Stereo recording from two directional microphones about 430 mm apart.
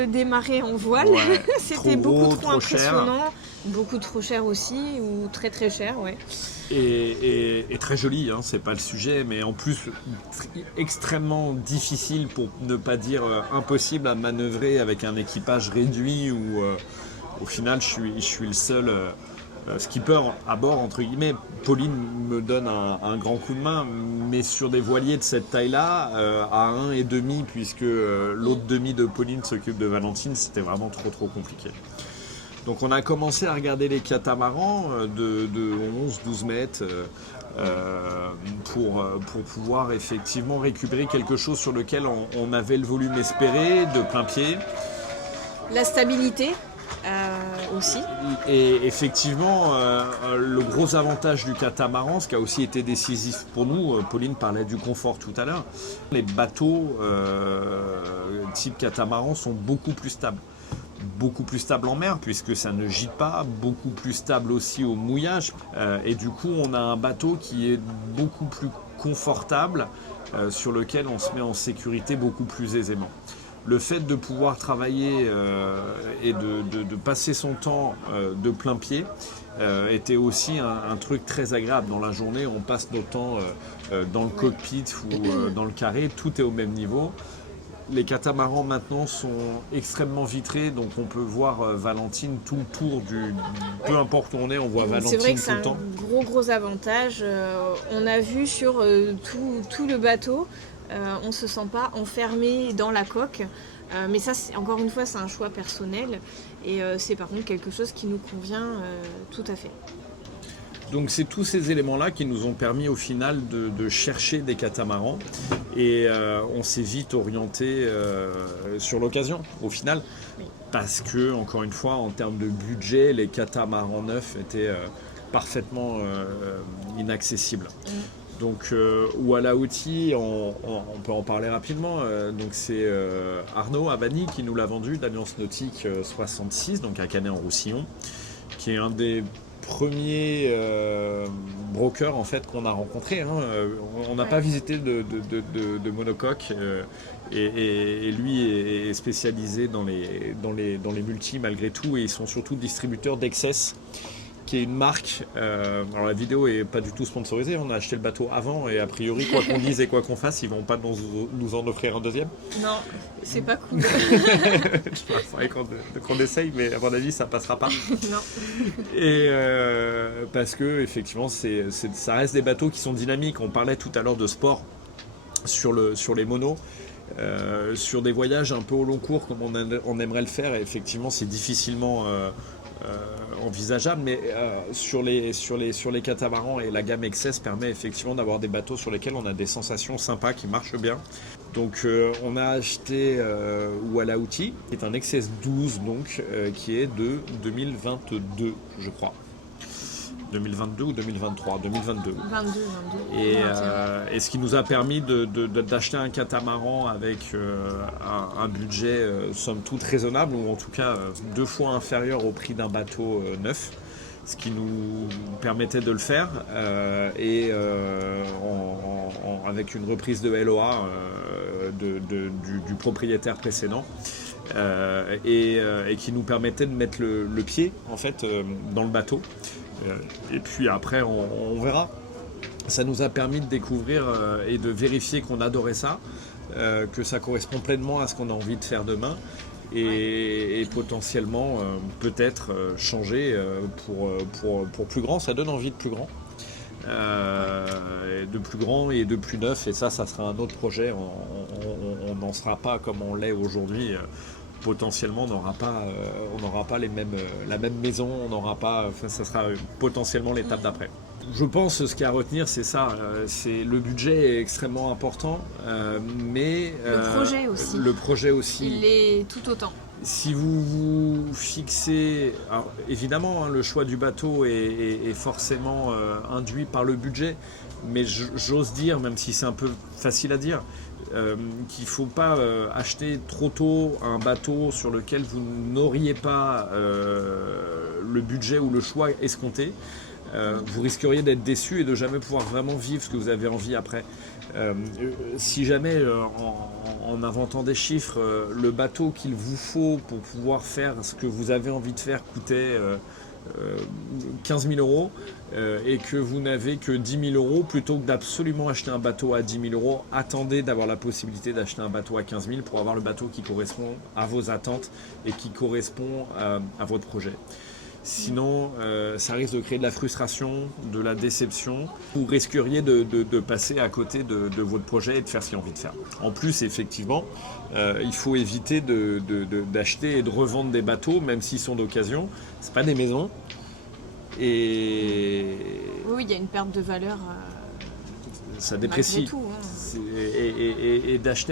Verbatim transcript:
Démarrer en voile, ouais, c'était beaucoup trop, trop impressionnant, cher. Beaucoup trop cher aussi, ou très très cher, ouais. Et, et, et très joli, hein, c'est pas le sujet, mais en plus extrêmement difficile, pour ne pas dire euh, impossible à manœuvrer avec un équipage réduit où euh, au final je suis, je suis le seul euh, skipper à bord, entre guillemets. Pauline me donne un, un grand coup de main, mais sur des voiliers de cette taille-là, euh, à un et demi, puisque euh, l'autre demi de Pauline s'occupe de Valentine, c'était vraiment trop trop compliqué. Donc on a commencé à regarder les catamarans de, de onze douze mètres euh, pour, pour pouvoir effectivement récupérer quelque chose sur lequel on, on avait le volume espéré, de plein pied. La stabilité euh, aussi. Et effectivement, euh, le gros avantage du catamaran, ce qui a aussi été décisif pour nous, Pauline parlait du confort tout à l'heure, les bateaux euh, type catamaran sont beaucoup plus stables. Beaucoup plus stable en mer puisque ça ne gîte pas, beaucoup plus stable aussi au mouillage euh, et du coup on a un bateau qui est beaucoup plus confortable euh, sur lequel on se met en sécurité beaucoup plus aisément. Le fait de pouvoir travailler euh, et de, de, de passer son temps euh, de plein pied euh, était aussi un, un truc très agréable. Dans la journée on passe notre temps euh, euh, dans le cockpit ou euh, dans le carré, tout est au même niveau. Les catamarans maintenant sont extrêmement vitrés, donc on peut voir euh, Valentine tout le tour du... Peu importe où on est, on voit Valentine tout le temps. C'est vrai que c'est un gros gros avantage. Euh, on a vu sur euh, tout, tout le bateau, euh, on ne se sent pas enfermé dans la coque. Euh, mais ça, c'est, encore une fois, c'est un choix personnel. Et euh, c'est par contre quelque chose qui nous convient euh, tout à fait. Donc c'est tous ces éléments-là qui nous ont permis au final de, de chercher des catamarans et euh, on s'est vite orienté euh, sur l'occasion au final parce que, encore une fois, en termes de budget, les catamarans neufs étaient euh, parfaitement euh, inaccessibles. Mmh. Donc euh, Walla-Outil, on, on, on peut en parler rapidement, euh, donc c'est euh, Arnaud Abani qui nous l'a vendu d'Alliance Nautique euh, soixante-six, donc à Canet-en-Roussillon, qui est un des premier euh, broker en fait qu'on a rencontré. Hein. On n'a ouais. pas visité de, de, de, de, de monocoque euh, et, et, et lui est spécialisé dans les, dans les, dans les multis malgré tout et ils sont surtout distributeurs d'Excess qui est une marque. Euh, alors la vidéo est pas du tout sponsorisée, on a acheté le bateau avant et a priori quoi qu'on dise et quoi qu'on fasse, ils vont pas nous, nous en offrir un deuxième. Non, c'est pas cool. Il faudrait qu'on, qu'on essaye, mais à mon avis ça passera pas. Non. Et euh, parce que effectivement c'est, c'est, ça reste des bateaux qui sont dynamiques. On parlait tout à l'heure de sport. sur, le, sur les monos. Euh, sur des voyages un peu au long cours comme on, a, on aimerait le faire, et effectivement c'est difficilement euh, euh, envisageable, mais euh, sur, les, sur, les, sur les catamarans, et la gamme X S permet effectivement d'avoir des bateaux sur lesquels on a des sensations sympas qui marchent bien. Donc euh, on a acheté euh, Wallauti, qui est un X S douze donc, euh, qui est de deux mille vingt-deux je crois. deux mille vingt-deux ou deux mille vingt-trois deux mille vingt-deux. vingt-deux, vingt-deux. Et, euh, et ce qui nous a permis de, de, de, d'acheter un catamaran avec euh, un, un budget euh, somme toute raisonnable, ou en tout cas euh, deux fois inférieur au prix d'un bateau euh, neuf, ce qui nous permettait de le faire, euh, et euh, en, en, avec une reprise de L O A euh, de, de, du, du propriétaire précédent. Euh, et, euh, et qui nous permettait de mettre le, le pied en fait euh, dans le bateau. Et puis après on, on verra. Ça nous a permis de découvrir euh, et de vérifier qu'on adorait ça, euh, que ça correspond pleinement à ce qu'on a envie de faire demain, et, et potentiellement euh, peut-être euh, changer euh, pour, pour, pour plus grand. Ça donne envie de plus grand, euh, de plus grand et de plus neuf, et ça ça sera un autre projet. On n'en sera pas comme on l'est aujourd'hui. Potentiellement on n'aura pas, euh, on n'aura pas les mêmes, euh, la même maison, on n'aura pas, enfin, ça sera potentiellement l'étape d'après. Je pense ce qu'il y a à retenir, c'est ça, euh, c'est le budget est extrêmement important, euh, mais euh, le projet aussi. Le projet aussi. Il est tout autant. Si vous vous fixez, alors évidemment hein, le choix du bateau est, est, est forcément euh, induit par le budget, mais j'ose dire, même si c'est un peu facile à dire, Euh, qu'il ne faut pas euh, acheter trop tôt un bateau sur lequel vous n'auriez pas euh, le budget ou le choix escompté. Euh, vous risqueriez d'être déçu et de jamais pouvoir vraiment vivre ce que vous avez envie après. Euh, si jamais, euh, en, en inventant des chiffres, euh, le bateau qu'il vous faut pour pouvoir faire ce que vous avez envie de faire coûtait euh, euh, quinze mille euros, Euh, et que vous n'avez que dix mille euros, plutôt que d'absolument acheter un bateau à dix mille euros, attendez d'avoir la possibilité d'acheter un bateau à quinze mille pour avoir le bateau qui correspond à vos attentes et qui correspond à, à votre projet. Sinon, euh, ça risque de créer de la frustration, de la déception. Vous risqueriez de, de, de passer à côté de, de votre projet et de faire ce qu'il a envie de faire. En plus, effectivement, euh, il faut éviter de, de, de, d'acheter et de revendre des bateaux, même s'ils sont d'occasion. Ce n'est pas des maisons. Et oui, il y a une perte de valeur. Euh, ça déprécie. Tout, hein. et, et, et, et d'acheter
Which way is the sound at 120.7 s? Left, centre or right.
Left.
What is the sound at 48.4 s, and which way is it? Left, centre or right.
Speech, left.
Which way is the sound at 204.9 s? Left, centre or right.
Left.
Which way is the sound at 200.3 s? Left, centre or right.
Left.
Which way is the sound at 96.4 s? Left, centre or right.
Right.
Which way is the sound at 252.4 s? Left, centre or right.
Centre.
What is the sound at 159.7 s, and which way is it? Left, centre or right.
Speech, left.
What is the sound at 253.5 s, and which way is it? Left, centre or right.
Speech, left.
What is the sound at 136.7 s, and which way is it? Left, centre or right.
Speech, left.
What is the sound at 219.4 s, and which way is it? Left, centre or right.
Speech, left.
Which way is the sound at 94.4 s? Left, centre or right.
Left.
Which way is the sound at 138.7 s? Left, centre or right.
Left.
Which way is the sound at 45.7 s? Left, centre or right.
Right.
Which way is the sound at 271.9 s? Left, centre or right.
Left.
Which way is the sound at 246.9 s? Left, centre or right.
Left.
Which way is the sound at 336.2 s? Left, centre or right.
Right.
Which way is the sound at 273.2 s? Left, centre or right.
Left.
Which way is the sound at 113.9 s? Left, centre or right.
Left.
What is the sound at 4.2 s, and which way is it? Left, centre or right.
Speech, right.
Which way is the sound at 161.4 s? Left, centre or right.
Centre.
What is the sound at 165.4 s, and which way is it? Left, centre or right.
Speech, left.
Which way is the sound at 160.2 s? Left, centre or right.
Left.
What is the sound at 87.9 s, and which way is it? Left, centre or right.
Speech, left.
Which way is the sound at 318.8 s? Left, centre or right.
Left.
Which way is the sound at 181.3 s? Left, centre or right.
Left.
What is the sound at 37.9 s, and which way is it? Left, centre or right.
Speech, left.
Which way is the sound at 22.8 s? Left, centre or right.
Left.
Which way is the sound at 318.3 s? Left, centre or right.
Left.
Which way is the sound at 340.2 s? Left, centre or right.
Left.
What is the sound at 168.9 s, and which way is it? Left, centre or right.
Speech, left.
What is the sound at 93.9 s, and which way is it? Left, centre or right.
Speech, left.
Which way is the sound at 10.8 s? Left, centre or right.
Left.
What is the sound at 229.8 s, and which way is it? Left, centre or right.
Speech, left.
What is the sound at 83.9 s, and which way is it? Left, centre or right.
Speech, left.